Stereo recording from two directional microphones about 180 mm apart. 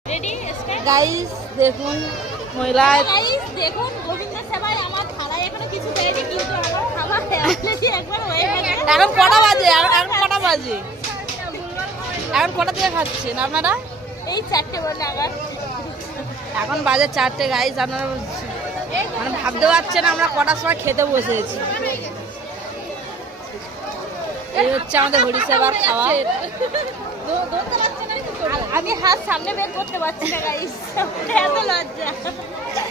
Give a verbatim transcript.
Guys দেখুন মহিলা guys দেখুন গোবিন্দের সেবায় আমার থালায় এখনো কিছু দেয়নি কিন্তু আমার খাবার অলরেডি একবার হয়ে গেছে। এখন কটা বাজে? এখন কটা বাজে? এখন কটা থেকে খাচ্ছেন আপনারা? এই চারটে বাজে আবার। এখন বাজে চারটে গাইস, আপনারা মানে ভাবতে পারছেন আমরা কটার সময় খেতে বসেছি। এই হচ্ছে আমাদের হরিসেবার খাওয়া। আমি হাত সামনে বের করতে পারছি না গাইস, এত লজ্জা।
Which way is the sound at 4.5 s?
20° left (ahead or behind).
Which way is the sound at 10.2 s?
Centre (ahead or behind).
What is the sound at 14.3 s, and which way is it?
A woman's voice, 20° left (ahead or behind).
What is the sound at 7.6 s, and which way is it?
A woman's voice, 20° left (ahead or behind).